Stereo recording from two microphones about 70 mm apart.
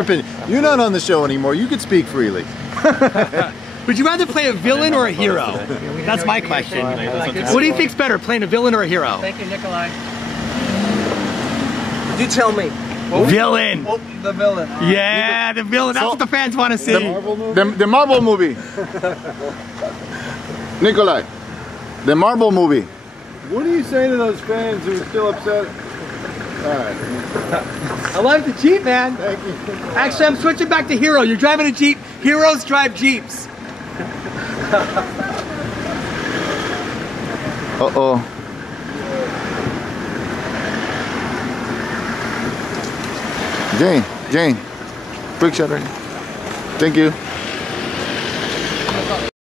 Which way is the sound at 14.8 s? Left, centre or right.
Centre.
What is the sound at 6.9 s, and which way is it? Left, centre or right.
Speech, centre.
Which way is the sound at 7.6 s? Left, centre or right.
Centre.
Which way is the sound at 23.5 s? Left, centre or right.
Centre.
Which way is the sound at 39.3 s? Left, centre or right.
Centre.